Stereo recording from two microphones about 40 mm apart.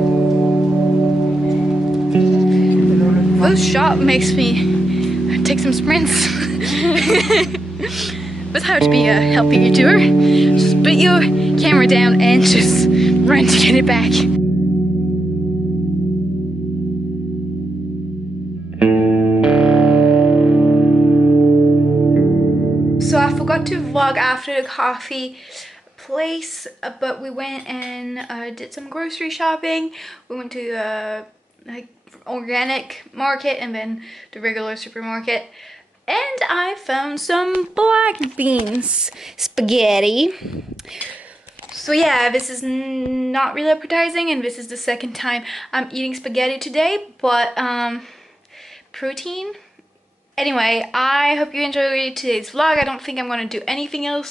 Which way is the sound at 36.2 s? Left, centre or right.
Centre.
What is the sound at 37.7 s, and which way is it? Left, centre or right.
Speech, right.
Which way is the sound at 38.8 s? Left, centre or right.
Right.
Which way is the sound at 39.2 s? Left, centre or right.
Centre.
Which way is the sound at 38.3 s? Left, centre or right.
Right.